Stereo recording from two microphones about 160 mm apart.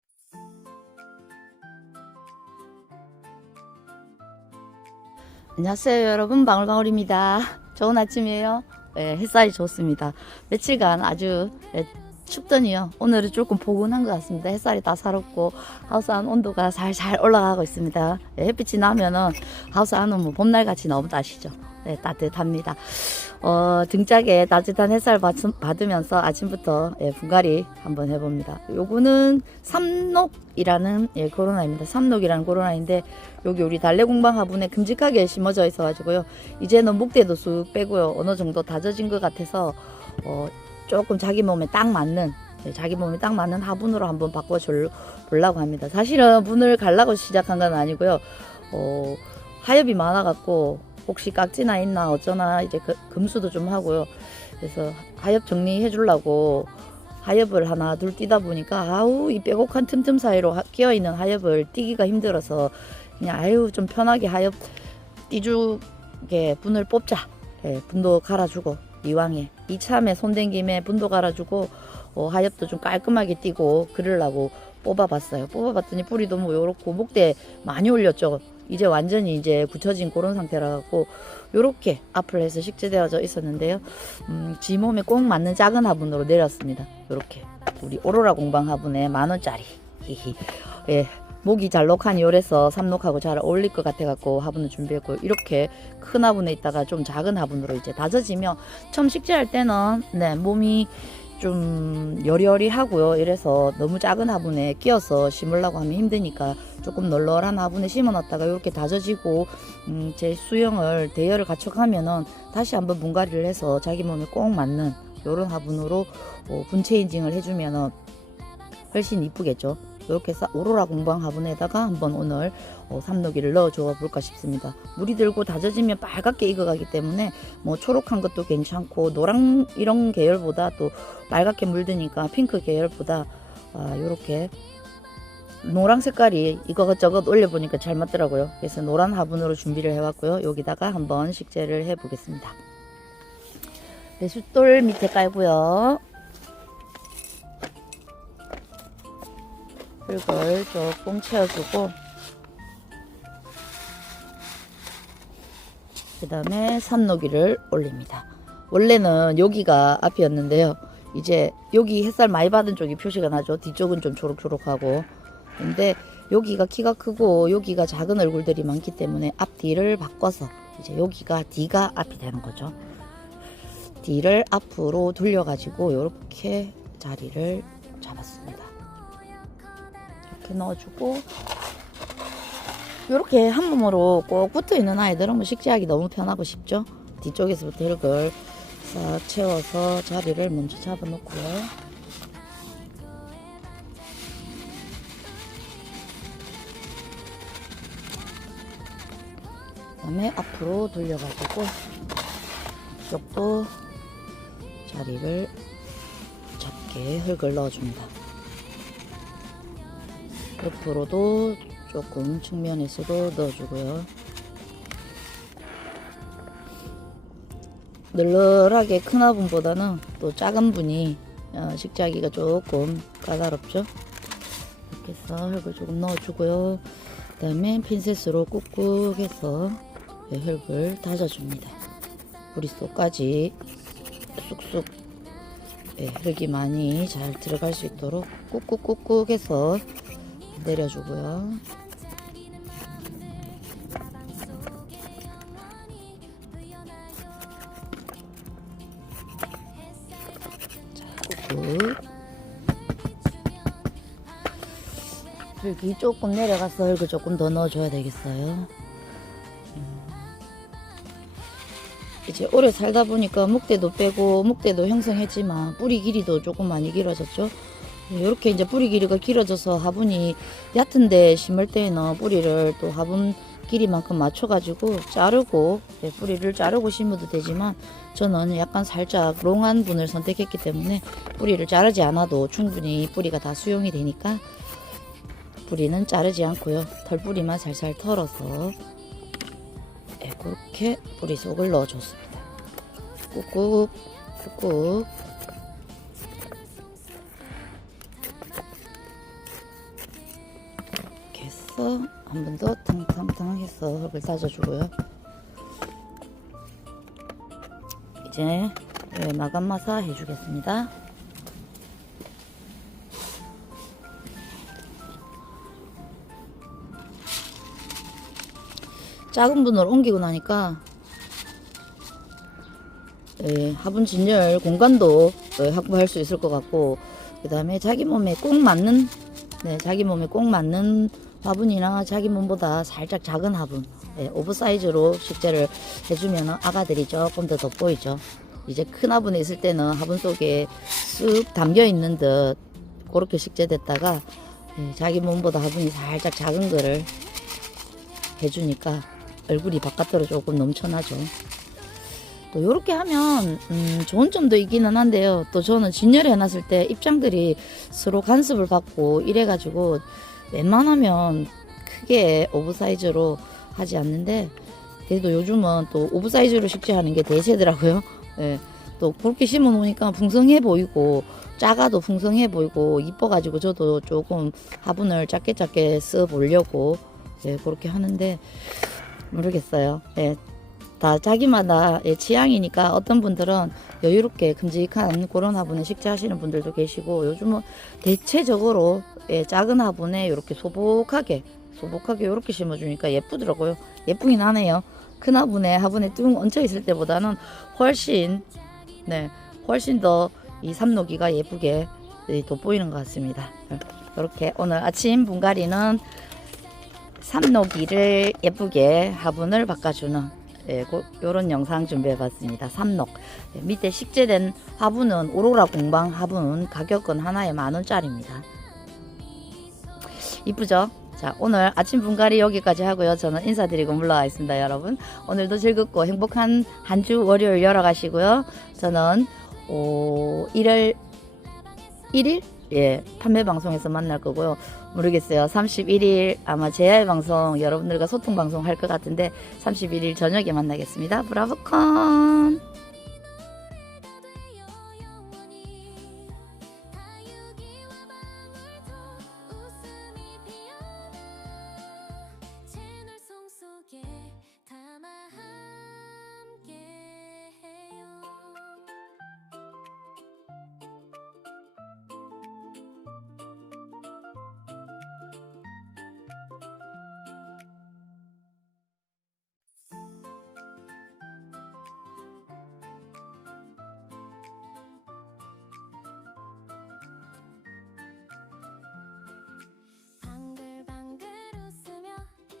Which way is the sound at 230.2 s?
35° left (ahead or behind).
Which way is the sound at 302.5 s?
20° left (ahead or behind).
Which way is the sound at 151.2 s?
10° left (ahead or behind).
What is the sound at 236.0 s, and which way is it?
Speech, 30° left (ahead or behind).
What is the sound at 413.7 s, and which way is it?
Speech, 5° right (ahead or behind).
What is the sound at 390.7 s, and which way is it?
Speech, 5° left (ahead or behind).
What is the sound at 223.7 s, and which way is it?
Speech, 35° left (ahead or behind).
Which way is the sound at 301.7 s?
35° left (ahead or behind).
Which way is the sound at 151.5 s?
5° right (ahead or behind).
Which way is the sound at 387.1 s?
20° left (ahead or behind).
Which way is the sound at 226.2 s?
35° left (ahead or behind).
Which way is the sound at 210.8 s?
30° left (ahead or behind).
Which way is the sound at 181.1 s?
20° right (ahead or behind).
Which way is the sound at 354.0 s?
30° left (ahead or behind).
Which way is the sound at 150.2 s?
20° right (ahead or behind).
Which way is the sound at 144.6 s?
15° left (ahead or behind).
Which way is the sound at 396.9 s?
Centre (ahead or behind).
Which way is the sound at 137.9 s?
10° left (ahead or behind).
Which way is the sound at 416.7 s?
Centre (ahead or behind).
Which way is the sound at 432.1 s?
20° left (ahead or behind).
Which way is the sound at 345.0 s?
30° left (ahead or behind).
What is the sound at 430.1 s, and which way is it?
Speech, centre (ahead or behind).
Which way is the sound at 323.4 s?
30° left (ahead or behind).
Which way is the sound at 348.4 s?
30° left (ahead or behind).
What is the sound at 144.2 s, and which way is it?
Speech, centre (ahead or behind).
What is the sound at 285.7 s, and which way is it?
Speech, 30° left (ahead or behind).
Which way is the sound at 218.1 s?
30° left (ahead or behind).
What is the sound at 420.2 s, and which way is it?
Speech, 5° left (ahead or behind).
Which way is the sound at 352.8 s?
5° left (ahead or behind).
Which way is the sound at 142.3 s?
Centre (ahead or behind).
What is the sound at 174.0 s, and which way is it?
Speech, 20° left (ahead or behind).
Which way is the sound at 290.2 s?
30° left (ahead or behind).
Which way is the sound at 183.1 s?
15° left (ahead or behind).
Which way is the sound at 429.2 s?
Centre (ahead or behind).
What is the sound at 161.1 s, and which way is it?
Speech, 20° left (ahead or behind).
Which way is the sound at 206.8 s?
25° left (ahead or behind).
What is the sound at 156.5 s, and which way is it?
Speech, 15° left (ahead or behind).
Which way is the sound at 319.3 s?
30° left (ahead or behind).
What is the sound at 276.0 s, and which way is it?
Speech, 10° left (ahead or behind).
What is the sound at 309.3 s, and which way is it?
Speech, 15° left (ahead or behind).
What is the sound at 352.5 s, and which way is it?
Speech, 25° left (ahead or behind).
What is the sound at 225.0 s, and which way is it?
Speech, 15° left (ahead or behind).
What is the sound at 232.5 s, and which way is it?
Speech, 30° left (ahead or behind).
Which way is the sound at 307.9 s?
15° left (ahead or behind).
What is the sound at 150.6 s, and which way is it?
Speech, 10° right (ahead or behind).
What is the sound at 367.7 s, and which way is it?
Speech, 30° left (ahead or behind).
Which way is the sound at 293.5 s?
30° left (ahead or behind).